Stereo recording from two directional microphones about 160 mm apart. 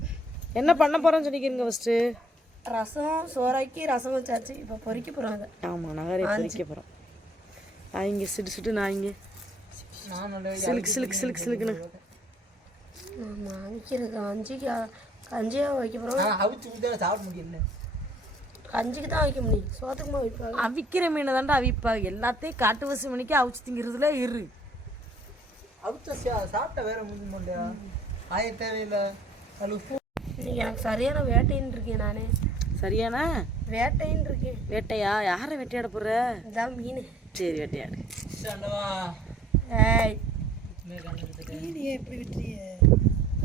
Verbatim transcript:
என்ன பண்ண போகிறோன்னு சொல்லிக்கிறீங்க ஃபஸ்ட்டு? ரசம் சோறாக்கி ரசம் வச்சாச்சு, இப்போ பொறிக்க போகிறோம் அதை. ஆமாம், நகரை பொறிக்க போகிறோம். நான் இங்கே சிட்டு சிட்டு நான் இங்கே சிலுக்கு சிலுக்கு சிலுக்கு சிலுக்குன்னு ஆமாம் வைக்கிறது. கஞ்சிக்கு கஞ்சியாக வைக்க போகிறோம். அவிச்சு சாப்பிட முடியல, கஞ்சிக்கு தான் வைக்க முடியும், சோத்துக்குமா வைப்பாங்க. அவிக்கிற மீனை தாண்டா அவிப்பாங்க. எல்லாத்தையும் காட்டு வசி மணிக்கு அவிச்சு திங்கிறதுல இரு. அவிச்சா சாப்பிட்டா வேற முடியுமாண்டியா? ஆய தேவையில்லை. இன்னைக்கு எனக்கு சரியான வேட்டைன்னு இருக்கேன். நான் சரியான வேட்டைன்னு இருக்கேன். வேட்டையா? யாரை வேட்டையாட போடுற? இதான் மீன். சரி வேட்டையாடு. ஏய் மீன் எப்படி விட்டுறிய?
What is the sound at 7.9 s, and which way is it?
Speech, centre (ahead or behind).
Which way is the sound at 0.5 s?
Centre (ahead or behind).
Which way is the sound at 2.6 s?
10° right (ahead or behind).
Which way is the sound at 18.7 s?
10° right (ahead or behind).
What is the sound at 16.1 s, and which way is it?
Speech, 90° right.